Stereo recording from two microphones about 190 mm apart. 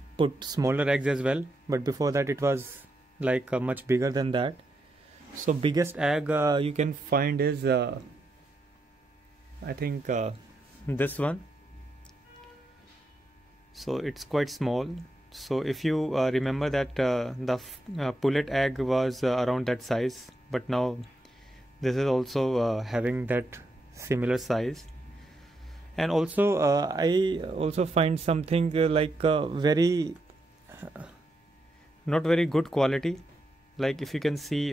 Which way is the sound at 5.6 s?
25° right (ahead or behind).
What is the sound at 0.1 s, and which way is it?
Speech, 25° right (ahead or behind).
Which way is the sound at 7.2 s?
55° right (ahead or behind).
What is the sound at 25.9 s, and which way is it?
Speech, centre (ahead or behind).